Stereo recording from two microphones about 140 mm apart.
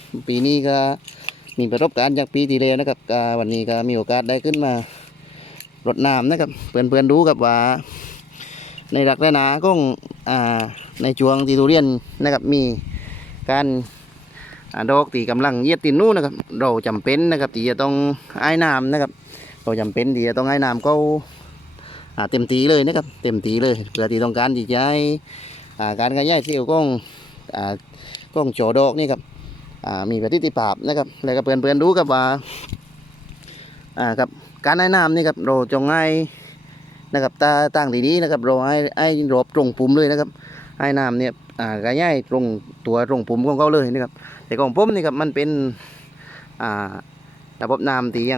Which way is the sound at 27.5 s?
35° left (ahead or behind).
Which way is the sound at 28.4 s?
45° left (ahead or behind).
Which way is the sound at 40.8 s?
5° left (ahead or behind).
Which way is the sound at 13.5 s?
10° left (ahead or behind).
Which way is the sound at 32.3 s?
35° left (ahead or behind).